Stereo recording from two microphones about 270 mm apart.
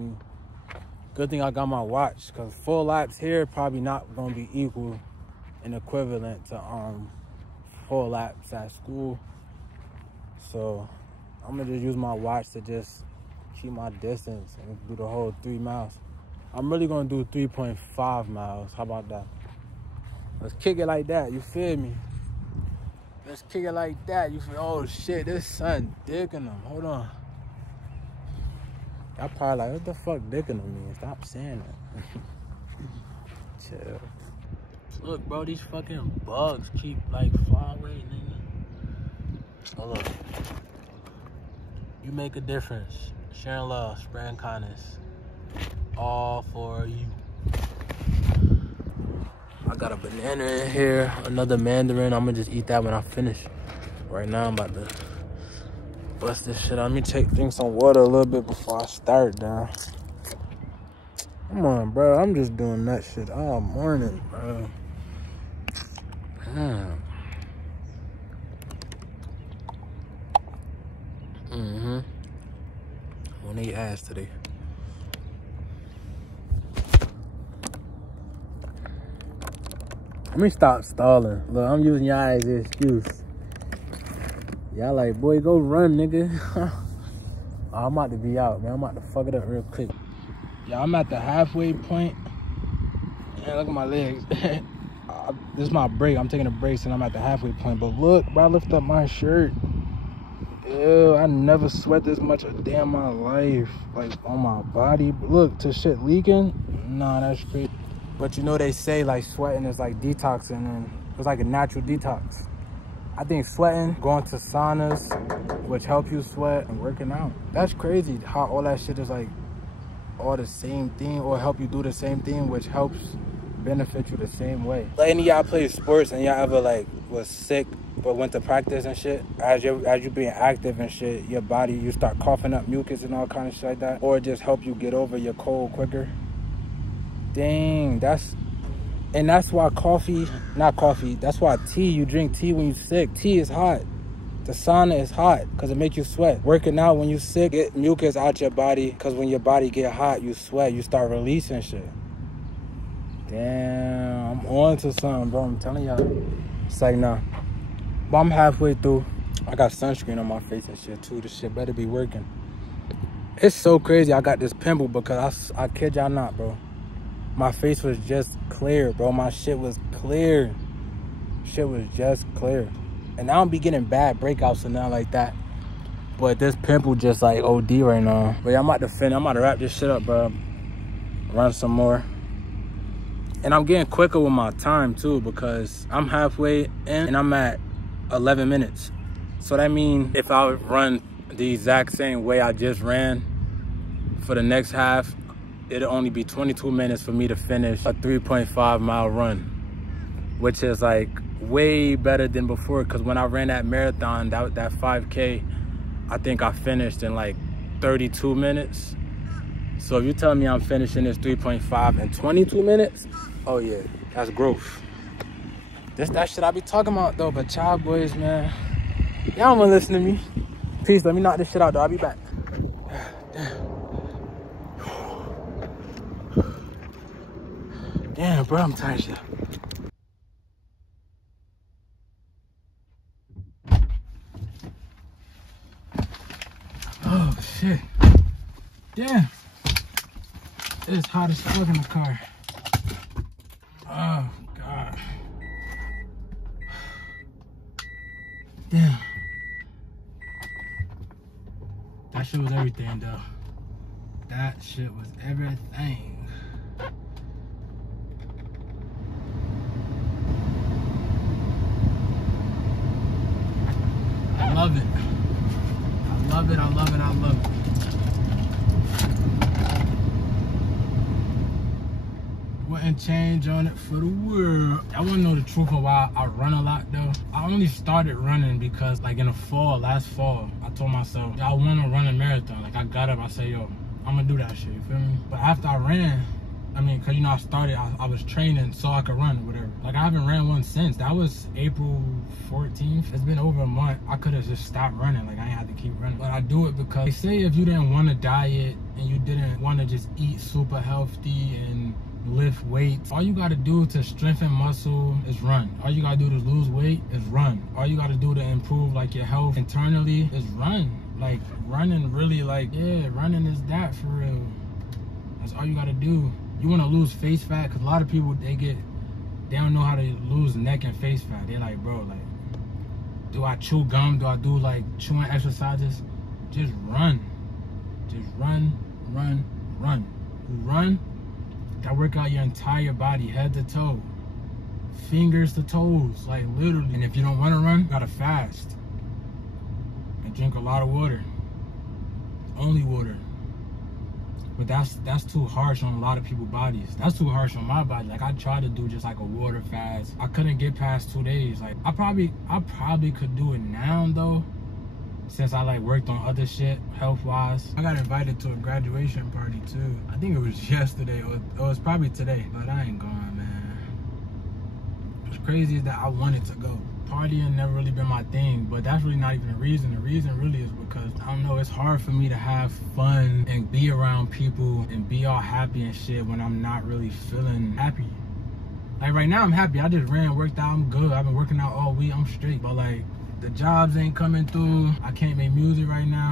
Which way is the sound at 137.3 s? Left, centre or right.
Centre.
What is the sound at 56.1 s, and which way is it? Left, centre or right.
Speech, centre.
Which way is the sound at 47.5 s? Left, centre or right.
Centre.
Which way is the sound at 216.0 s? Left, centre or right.
Centre.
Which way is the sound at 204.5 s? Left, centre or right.
Centre.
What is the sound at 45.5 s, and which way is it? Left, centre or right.
Vehicle, centre.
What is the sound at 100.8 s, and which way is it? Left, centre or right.
Speech, centre.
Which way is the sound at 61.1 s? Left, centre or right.
Centre.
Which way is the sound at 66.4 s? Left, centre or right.
Centre.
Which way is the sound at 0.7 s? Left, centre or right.
Centre.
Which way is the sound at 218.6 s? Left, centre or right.
Right.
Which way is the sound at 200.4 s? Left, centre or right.
Centre.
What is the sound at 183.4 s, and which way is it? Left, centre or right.
Speech, centre.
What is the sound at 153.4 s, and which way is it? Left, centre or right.
Speech, centre.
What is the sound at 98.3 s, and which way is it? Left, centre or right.
Speech, left.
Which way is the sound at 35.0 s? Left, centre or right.
Centre.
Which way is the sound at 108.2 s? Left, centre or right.
Centre.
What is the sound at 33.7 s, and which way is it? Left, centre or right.
Speech, centre.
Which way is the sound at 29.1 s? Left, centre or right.
Centre.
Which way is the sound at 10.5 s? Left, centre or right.
Centre.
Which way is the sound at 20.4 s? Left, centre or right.
Centre.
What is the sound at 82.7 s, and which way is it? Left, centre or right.
Vehicle, right.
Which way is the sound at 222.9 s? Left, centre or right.
Centre.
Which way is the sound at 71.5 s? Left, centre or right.
Centre.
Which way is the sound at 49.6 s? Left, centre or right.
Centre.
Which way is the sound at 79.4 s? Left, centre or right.
Centre.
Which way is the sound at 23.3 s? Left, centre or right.
Centre.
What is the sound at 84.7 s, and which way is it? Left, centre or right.
A man's voice, centre.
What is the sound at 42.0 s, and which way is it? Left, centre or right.
Speech, centre.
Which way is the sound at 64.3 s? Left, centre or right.
Centre.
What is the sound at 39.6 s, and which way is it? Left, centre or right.
Speech, centre.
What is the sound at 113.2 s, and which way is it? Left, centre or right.
Speech, centre.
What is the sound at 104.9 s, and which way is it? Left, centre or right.
Speech, centre.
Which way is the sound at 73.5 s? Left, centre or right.
Centre.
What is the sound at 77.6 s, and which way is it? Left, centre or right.
Vehicle, centre.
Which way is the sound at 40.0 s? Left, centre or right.
Centre.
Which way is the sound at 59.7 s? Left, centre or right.
Centre.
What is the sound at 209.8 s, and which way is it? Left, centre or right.
Speech, centre.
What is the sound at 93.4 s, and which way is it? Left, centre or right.
Speech, centre.